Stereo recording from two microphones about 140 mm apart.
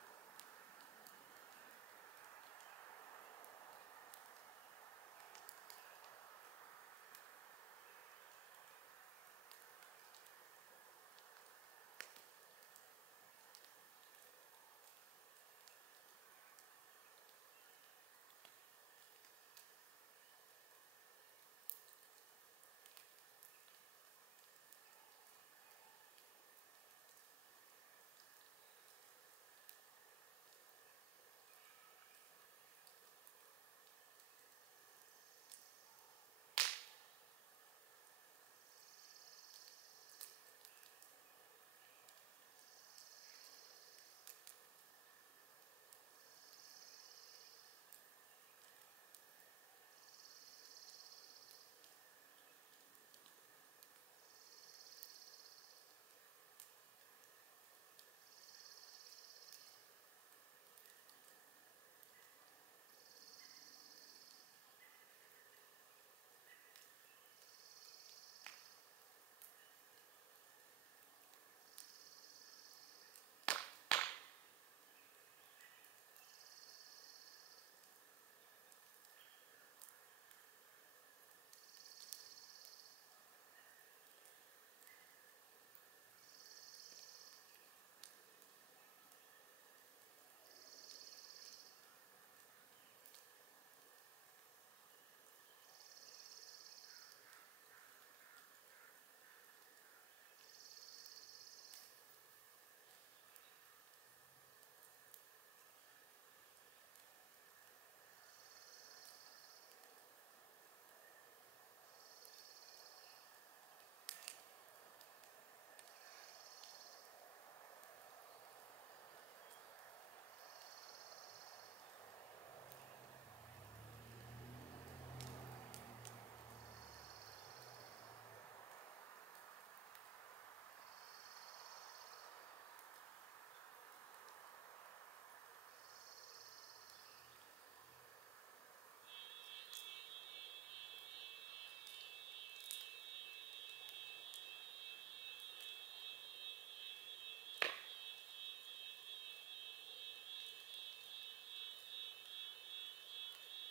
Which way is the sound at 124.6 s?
25° left (ahead or behind).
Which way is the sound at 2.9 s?
20° left (ahead or behind).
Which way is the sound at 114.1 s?
5° left (ahead or behind).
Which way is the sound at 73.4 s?
10° left (ahead or behind).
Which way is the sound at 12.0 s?
5° left (ahead or behind).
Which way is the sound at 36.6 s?
5° left (ahead or behind).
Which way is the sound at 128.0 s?
25° left (ahead or behind).